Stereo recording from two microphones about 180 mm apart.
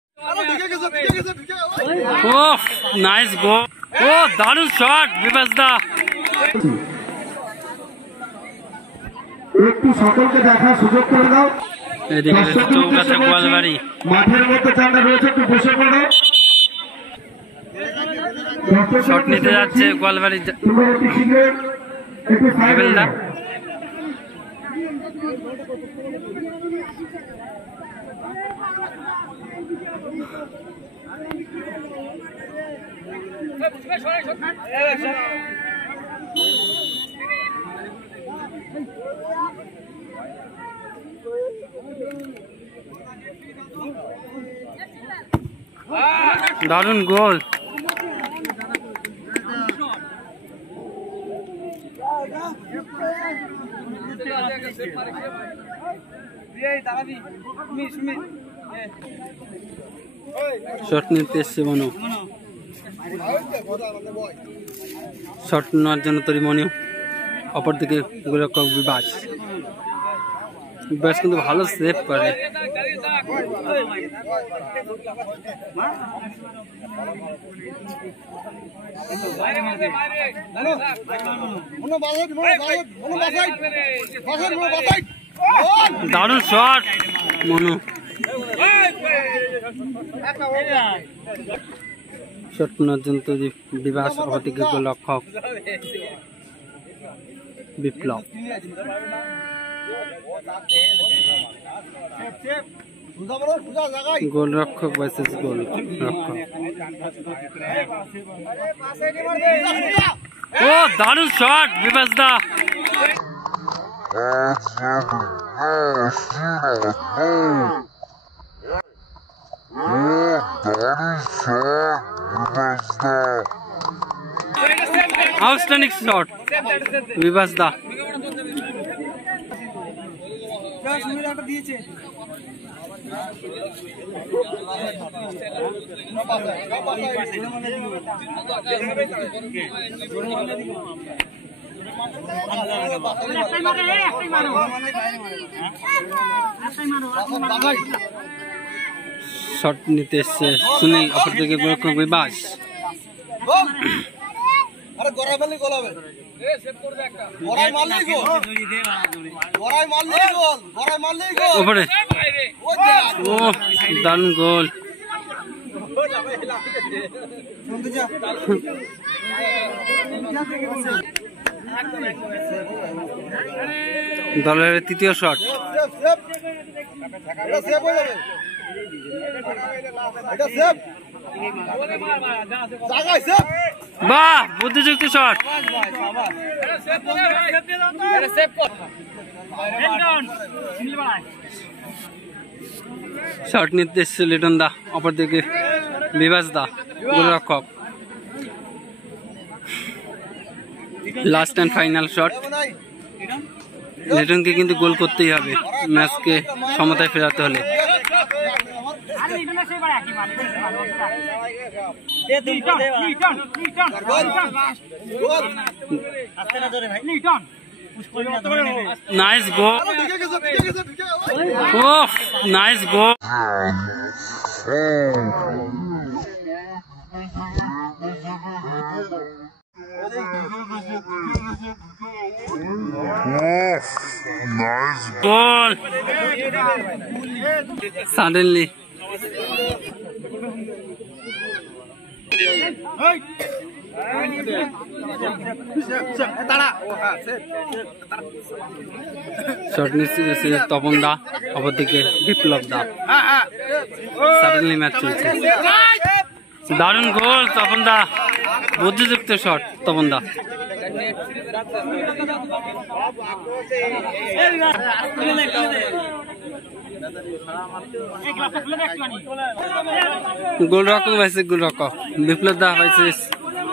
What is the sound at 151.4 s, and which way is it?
A man's voice, centre (ahead or behind).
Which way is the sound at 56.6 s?
50° left (ahead or behind).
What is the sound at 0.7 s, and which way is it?
A man's voice, 40° left (ahead or behind).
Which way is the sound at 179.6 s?
75° left (ahead or behind).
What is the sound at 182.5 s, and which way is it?
Speech, 60° left (ahead or behind).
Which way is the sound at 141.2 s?
45° left (ahead or behind).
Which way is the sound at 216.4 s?
90° left.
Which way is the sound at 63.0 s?
50° left (ahead or behind).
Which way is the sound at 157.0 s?
40° left (ahead or behind).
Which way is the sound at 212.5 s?
45° left (ahead or behind).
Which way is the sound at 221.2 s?
45° left (ahead or behind).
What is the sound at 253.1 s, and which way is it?
Speech, 30° left (ahead or behind).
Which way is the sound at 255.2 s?
30° left (ahead or behind).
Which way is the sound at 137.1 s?
40° left (ahead or behind).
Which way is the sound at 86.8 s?
70° left (ahead or behind).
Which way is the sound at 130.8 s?
40° left (ahead or behind).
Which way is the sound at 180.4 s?
60° left (ahead or behind).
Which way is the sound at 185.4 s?
60° left (ahead or behind).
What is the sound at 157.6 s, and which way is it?
A man's voice, 70° left (ahead or behind).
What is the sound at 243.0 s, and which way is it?
Speech, 50° left (ahead or behind).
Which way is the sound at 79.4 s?
70° left (ahead or behind).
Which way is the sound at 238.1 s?
Centre (ahead or behind).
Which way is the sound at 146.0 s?
35° left (ahead or behind).